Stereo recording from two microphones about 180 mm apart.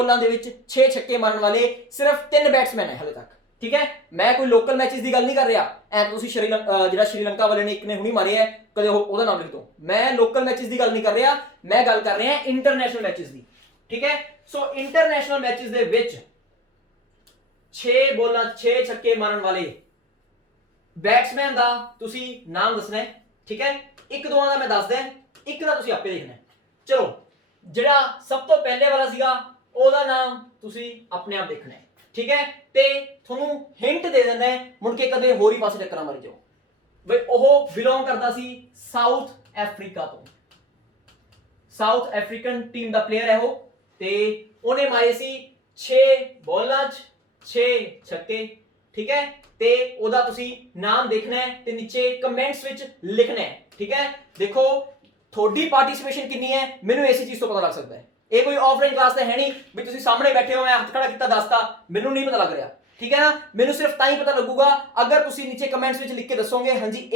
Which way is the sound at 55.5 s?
15° right (ahead or behind).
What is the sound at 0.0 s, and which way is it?
A woman's voice, 20° left (ahead or behind).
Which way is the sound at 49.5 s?
15° right (ahead or behind).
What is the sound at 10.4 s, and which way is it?
A woman's voice, 20° left (ahead or behind).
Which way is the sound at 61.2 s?
15° right (ahead or behind).